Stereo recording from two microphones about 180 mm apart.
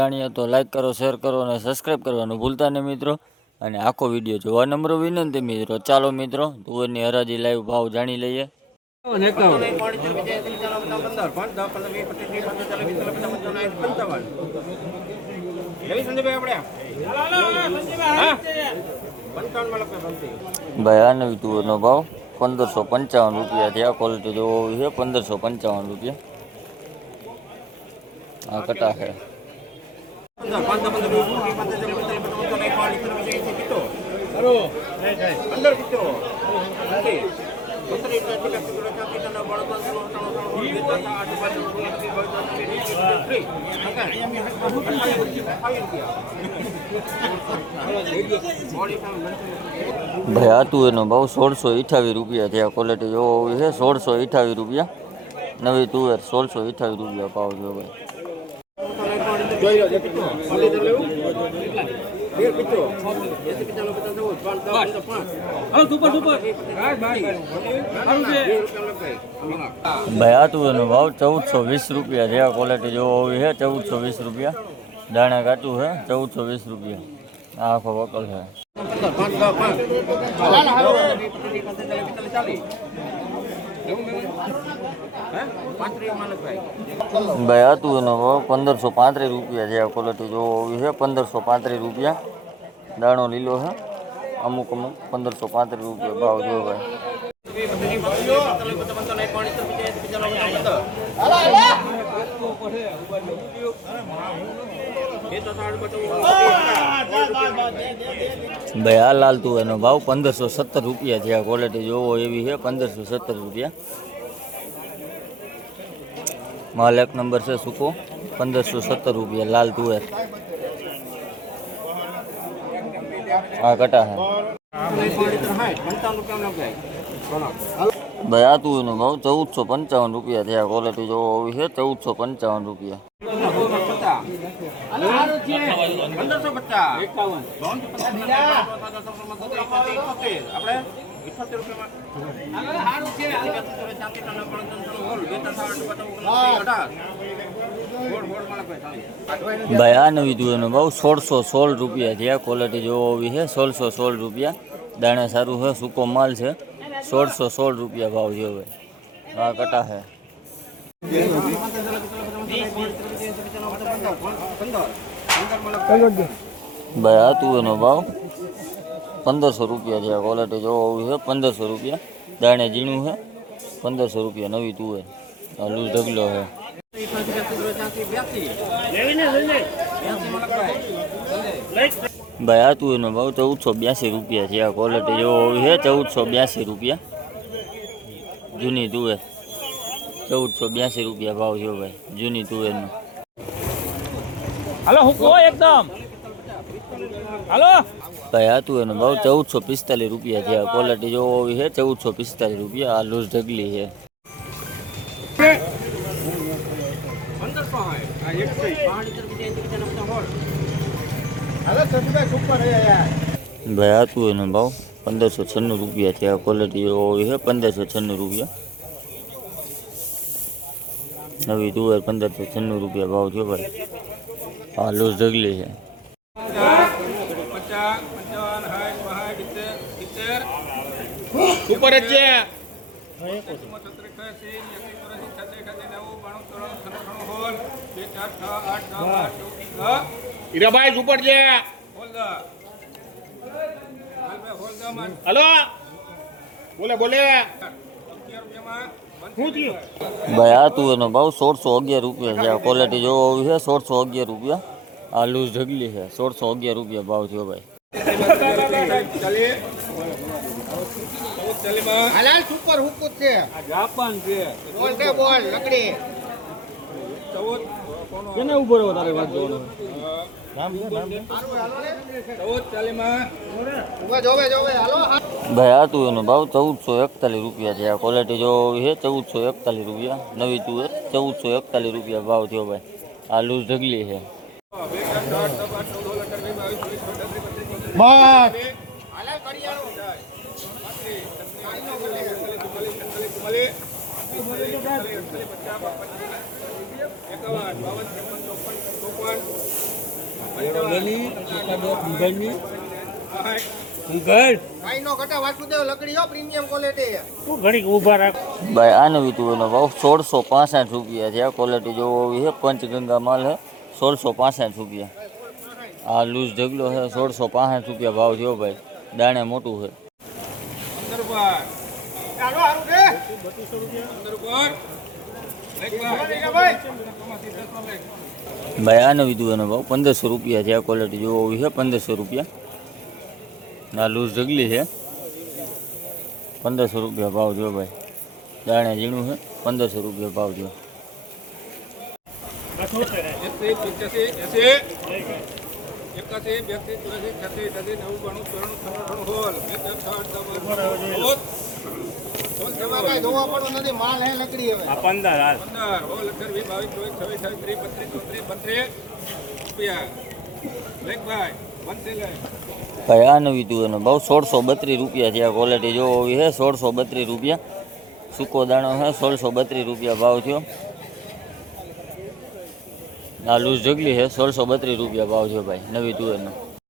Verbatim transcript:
જાણીએ તો લાઈક કરો, શેર કરો અને સબસ્ક્રાઈબ કરવાનું ભૂલતા નહીં મિત્રો. અને આખો વિડીયો જોવા નમ્ર વિનંતી મિત્રો. ચાલો મિત્રો તુવેરની હરાજી લાઈવ ભાવ જાણી લઈએ. ભાઈ આ નવી તુવેરનો ભાવ પંદરસો પંચાવન રૂપિયા થયા. ક્વોલિટી જોવો છે પંદરસો પંચાવન રૂપિયા. આ કટા છે ભાઈ આ તુવેરનો ભાવ સોળસો અઠાવીસ રૂપિયા થયા. ક્વોલિટી જોવો છે સોળસો અઠાવીસ રૂપિયા. નવી તુવેર સોળસો અઠાવીસ રૂપિયા ભાવ જો ભાઈ. ભાઈ આ તુવેરનો ભાવ ચૌદસો વીસ રૂપિયા થયા. ક્વોલિટી જોવો હોવી છે ચૌદસો વીસ રૂપિયા. દાણા કાચું છે ચૌદસો વીસ રૂપિયા. આ આખો વકલ છે. ભાઈ આ તુવેરનો ભાવ પંદરસો પાંત્રીસ રૂપિયા છે. ક્વોલિટી જોવો હોવી છે પંદરસો પાંત્રીસ રૂપિયા. દાણો લીલો છે અમુક અમુક પંદરસો પાંત્રીસ રૂપિયા ભાવ જો ભાઈ. ભાઈ આ લાલ તુવેરનો ભાવ પંદરસો સત્તર રૂપિયા છે. ક્વોલિટી જોવો એવી છે પંદરસો સત્તર રૂપિયા. માલ એક નંબર છે સૂકો પંદરસો સત્તર રૂપિયા લાલ તુવેર. આ કટા છે ભાઈ આ તુવેરનો ભાવ ચૌદસો પંચાવન રૂપિયા થયા. ક્વોલિટી જોવો હોવી છે ચૌદસો પંચાવન રૂપિયા. ભાઈ આ નવી તુવેરનો ભાવ સોળસો સોળ રૂપિયા થયા. ક્વોલિટી જોવો હોવી છે સોળસો સોળ રૂપિયા. દાણા સારું છે સૂકો માલ છે. સોળસો સોળ રૂપિયા ભાવ છે ભાઈ. આ કટા છે ભાઈ આ તુવેરનો ભાવ પંદરસો રૂપિયા છે. ક્વોલિટી જોવો હોવી છે પંદરસો રૂપિયા. દાણે ઝીણું છે પંદરસો રૂપિયા નવી તુવેર. લૂઝ ઢગલો છે. ભાઈ આ તુવેરનો ભાવ ચૌદસો બ્યાસી રૂપિયા છે. આ ક્વોલિટી જોવો હોવી છે ચૌદસો બ્યાસી રૂપિયા. જૂની તુવેર ચૌદસો બ્યાસી રૂપિયા ભાવ છે ભાઈ જૂની તુવેરનો. હાલો હુકો એકદમ હાલો ભાઈ આ તુવેરનો ભાવ ચૌદસો પિસ્તાલીસ રૂપિયા છે. આ ક્વોલિટી જોવો હોવી છે ચૌદસો પિસ્તાલીસ રૂપિયા. આ લૂઝ ઢગલી છે. પંદરસો હા એક ભાઈ આતું એનો ભાવ પંદરસો છન્નું રૂપિયા છે. આ ક્વોલિટી હોવી છે પંદરસો છન્નું રૂપિયા. નવી તુવેર પંદરસો છન્નું રૂપિયા ભાવ છે ભાઈ. આ લૂઝ ઢગલી છે. ઉપર જ છે હીરાભાઈ ઉપર છે. હલો બોલે બોલે ભાઈ આ તું એનો ભાવ સોળસો અગિયાર રૂપિયા છે. આ ક્વોલિટી જોવો આવી છે સોળસો અગિયાર રૂપિયા. આ લૂઝ ઢગલી છે સોળસો અગિયાર રૂપિયા ભાવ થયો ભાઈ. હાલાલ સુપર હુકુત છે. આ જાપાન છે. બોલ કે બોલ લકડી ચૌદ કેને ઉભો રહો તારે વાત જોવાનો નામ નામ ચૌદ ચાલીસ માં ઉભા જોવે જોવે હાલો ભાઈ. આ તું એનો ભાવ ચૌદસો એકતાલીસ રૂપિયા છે. આ ક્વોલિટી જો છે ચૌદસો એકતાલીસ રૂપિયા. નવી તુવેર ચૌદસો એકતાલીસ રૂપિયા ભાવ થયો ભાઈ. આ લૂઝ ઢગલી છે. ભાઈ આ નવી તુવેરનો ભાવ સોળસો પાસઠ રૂપિયા છે. આ ક્વોલિટી જોવો આવી છે પંચગંગા માલ છે. સોળસો પાસઠ રૂપિયા. આ લૂઝ ઢગલો છે સોળસો પાસઠ રૂપિયા ભાવ થયો ભાઈ. દાણે મોટું છે. ભાઈ આ નવી તુવેરનો ભાવ પંદરસો રૂપિયા છે. આ ક્વોલિટી જોવો આવી છે પંદરસો રૂપિયા. આ લૂઝ ઢગલી છે. પંદરસો રૂપિયા ભાવ થયો ભાઈ. દાણે ઝીણું છે. પંદરસો રૂપિયા ભાવ થયો. ભાઈ આ નવી તુવેરનો ભાવ સોળસો બત્રીસ રૂપિયા છે. આ ક્વોલિટી જોવો આવી છે સોળસો બત્રીસ રૂપિયા. સૂકો દાણો છે સોળસો બત્રીસ રૂપિયા ભાવ થયો. આ લૂઝ ઢગલી છે સોળસો બત્રીસ રૂપિયા ભાવ છે ભાઈ નવી તુવેરનો.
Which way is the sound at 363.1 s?
15° right (ahead or behind).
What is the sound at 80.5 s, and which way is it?
Speech, 30° right (ahead or behind).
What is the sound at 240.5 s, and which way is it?
A man's voice, 55° right (ahead or behind).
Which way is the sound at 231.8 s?
60° right (ahead or behind).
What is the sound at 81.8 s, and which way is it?
Speech, centre (ahead or behind).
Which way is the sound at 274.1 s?
55° right (ahead or behind).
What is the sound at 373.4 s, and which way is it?
A man's voice, 15° right (ahead or behind).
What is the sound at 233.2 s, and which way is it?
Speech, 50° left (ahead or behind).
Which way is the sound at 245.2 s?
55° right (ahead or behind).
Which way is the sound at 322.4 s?
10° right (ahead or behind).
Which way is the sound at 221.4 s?
15° right (ahead or behind).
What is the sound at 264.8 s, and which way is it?
A man's voice, 75° right (ahead or behind).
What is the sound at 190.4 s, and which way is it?
Speech, 10° right (ahead or behind).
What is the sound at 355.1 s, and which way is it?
Speech, 45° left (ahead or behind).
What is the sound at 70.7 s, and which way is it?
Speech, 25° right (ahead or behind).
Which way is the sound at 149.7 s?
15° right (ahead or behind).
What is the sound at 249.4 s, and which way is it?
Speech, 65° left (ahead or behind).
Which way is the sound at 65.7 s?
70° left (ahead or behind).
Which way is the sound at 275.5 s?
25° right (ahead or behind).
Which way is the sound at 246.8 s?
50° right (ahead or behind).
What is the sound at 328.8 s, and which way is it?
Speech, 20° right (ahead or behind).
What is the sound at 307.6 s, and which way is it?
Speech, 45° left (ahead or behind).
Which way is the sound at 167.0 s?
20° right (ahead or behind).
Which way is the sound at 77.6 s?
15° right (ahead or behind).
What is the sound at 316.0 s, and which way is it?
Speech, 10° right (ahead or behind).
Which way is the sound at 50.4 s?
15° right (ahead or behind).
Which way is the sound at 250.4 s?
20° right (ahead or behind).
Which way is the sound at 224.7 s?
15° right (ahead or behind).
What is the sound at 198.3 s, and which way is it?
Speech, 20° right (ahead or behind).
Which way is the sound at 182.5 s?
20° right (ahead or behind).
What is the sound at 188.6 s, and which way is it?
A man's voice, 5° right (ahead or behind).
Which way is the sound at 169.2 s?
15° right (ahead or behind).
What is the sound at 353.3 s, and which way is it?
A man's voice, 25° right (ahead or behind).